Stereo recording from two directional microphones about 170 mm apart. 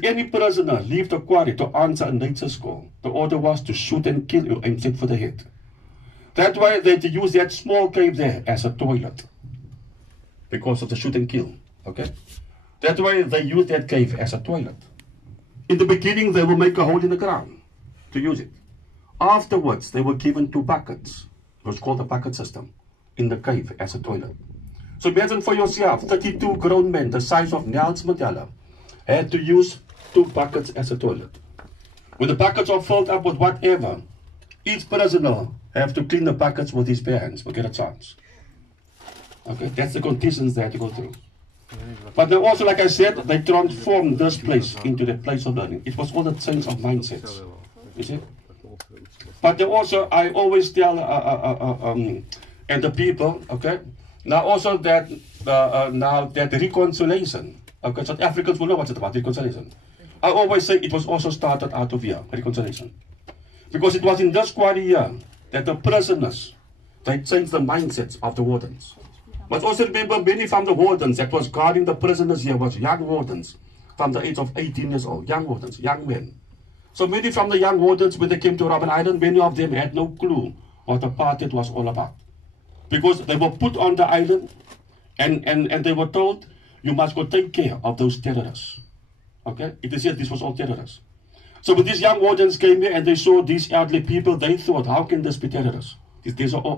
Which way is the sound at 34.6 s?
30° left (ahead or behind).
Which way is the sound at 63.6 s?
40° left (ahead or behind).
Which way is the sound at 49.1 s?
40° left (ahead or behind).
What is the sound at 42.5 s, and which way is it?
Speech, 40° left (ahead or behind).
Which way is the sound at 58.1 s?
40° left (ahead or behind).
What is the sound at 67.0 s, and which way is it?
Speech, 25° left (ahead or behind).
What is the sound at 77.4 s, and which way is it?
Speech, 20° left (ahead or behind).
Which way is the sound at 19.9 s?
10° left (ahead or behind).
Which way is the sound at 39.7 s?
45° left (ahead or behind).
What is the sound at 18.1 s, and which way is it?
Speech, 10° left (ahead or behind).